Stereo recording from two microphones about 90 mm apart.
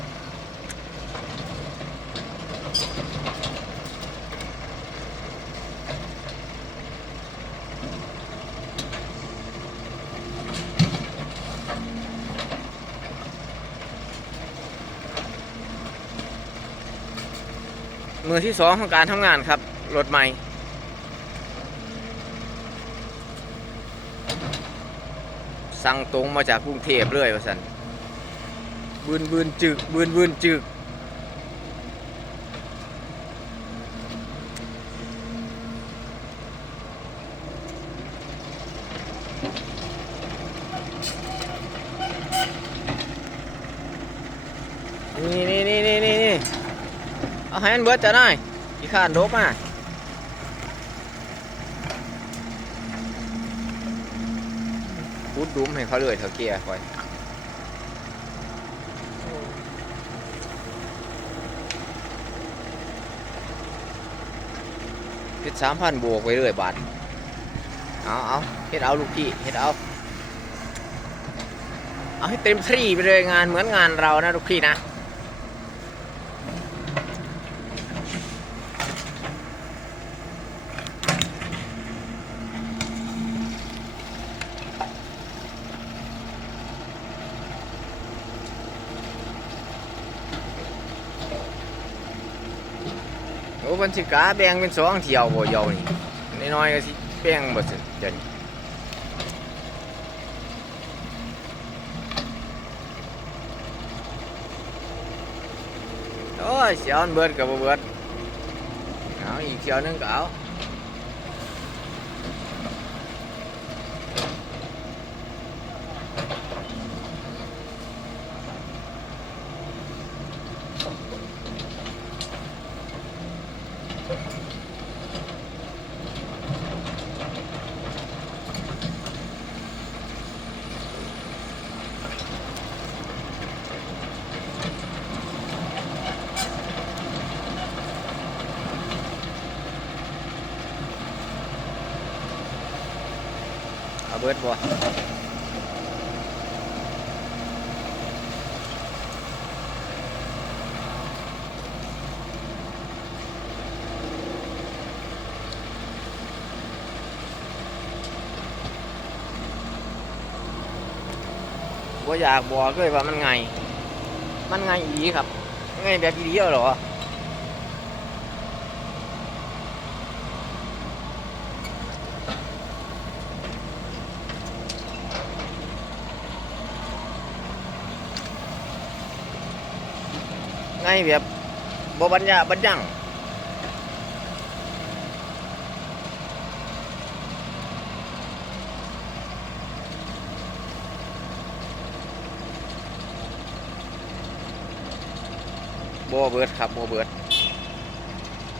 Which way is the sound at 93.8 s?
35° right (ahead or behind).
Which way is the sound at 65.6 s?
5° left (ahead or behind).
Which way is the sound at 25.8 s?
25° right (ahead or behind).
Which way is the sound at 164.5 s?
25° right (ahead or behind).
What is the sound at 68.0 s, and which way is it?
Speech, centre (ahead or behind).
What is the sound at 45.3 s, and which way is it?
Vehicle, 25° left (ahead or behind).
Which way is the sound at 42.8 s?
20° right (ahead or behind).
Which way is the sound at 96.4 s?
20° right (ahead or behind).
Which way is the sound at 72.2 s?
10° left (ahead or behind).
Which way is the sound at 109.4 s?
35° right (ahead or behind).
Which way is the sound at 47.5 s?
10° left (ahead or behind).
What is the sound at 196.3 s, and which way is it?
Speech, 30° right (ahead or behind).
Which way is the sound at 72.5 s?
Centre (ahead or behind).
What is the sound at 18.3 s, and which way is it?
Speech, 20° right (ahead or behind).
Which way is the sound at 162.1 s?
25° right (ahead or behind).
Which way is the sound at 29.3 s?
25° right (ahead or behind).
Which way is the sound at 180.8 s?
35° right (ahead or behind).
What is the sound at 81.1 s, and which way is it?
Mechanisms, 5° right (ahead or behind).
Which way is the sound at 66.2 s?
5° left (ahead or behind).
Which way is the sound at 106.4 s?
25° right (ahead or behind).